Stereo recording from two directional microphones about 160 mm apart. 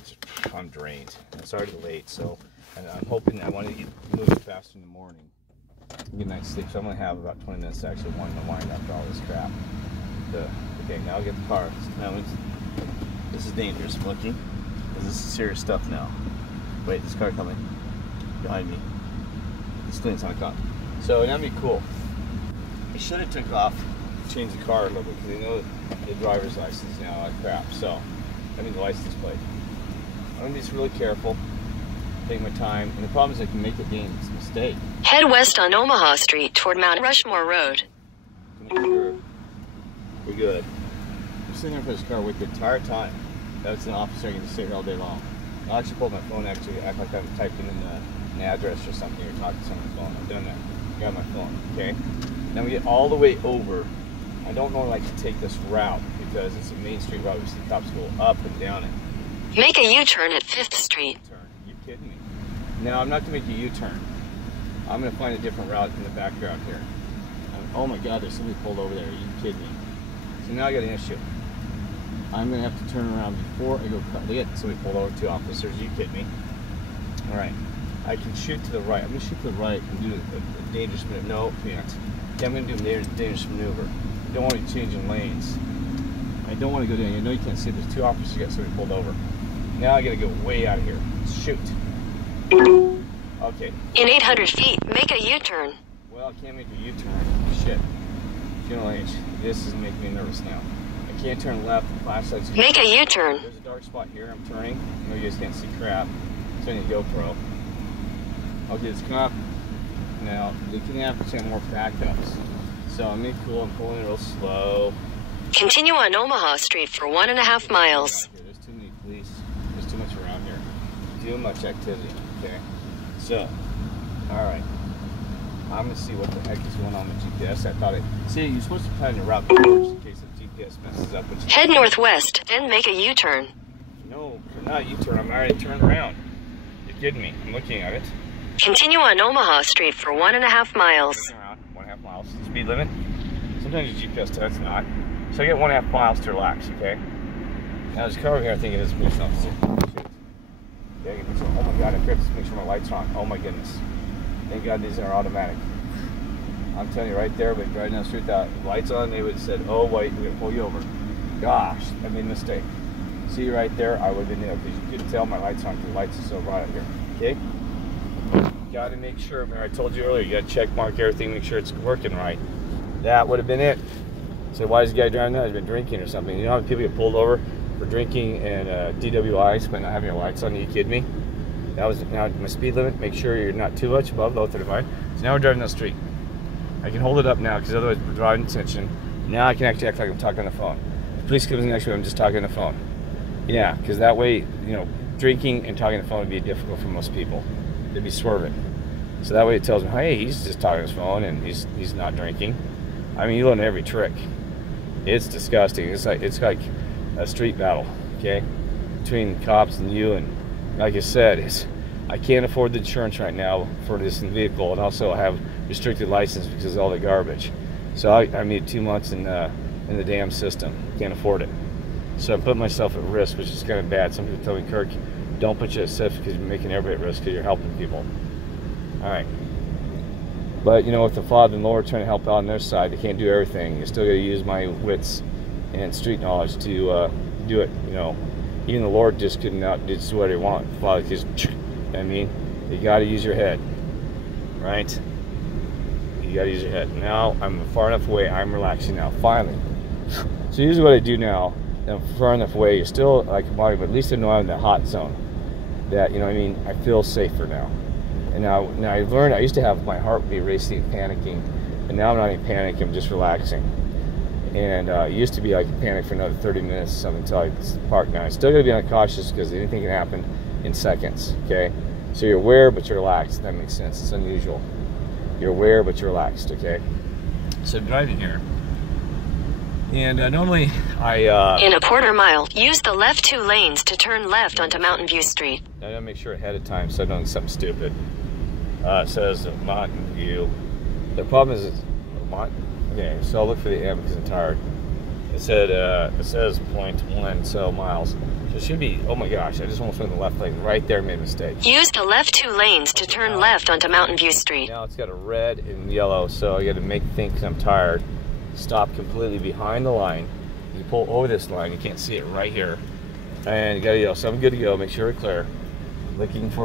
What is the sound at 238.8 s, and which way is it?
Speech, 20° right (ahead or behind).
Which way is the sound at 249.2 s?
25° right (ahead or behind).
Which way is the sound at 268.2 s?
30° right (ahead or behind).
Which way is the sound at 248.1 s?
15° right (ahead or behind).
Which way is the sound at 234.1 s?
30° right (ahead or behind).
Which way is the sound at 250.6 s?
30° right (ahead or behind).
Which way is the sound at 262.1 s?
30° right (ahead or behind).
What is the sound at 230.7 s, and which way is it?
Speech, 30° right (ahead or behind).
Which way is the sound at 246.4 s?
5° right (ahead or behind).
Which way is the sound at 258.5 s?
30° right (ahead or behind).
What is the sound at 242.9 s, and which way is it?
Speech, 25° right (ahead or behind).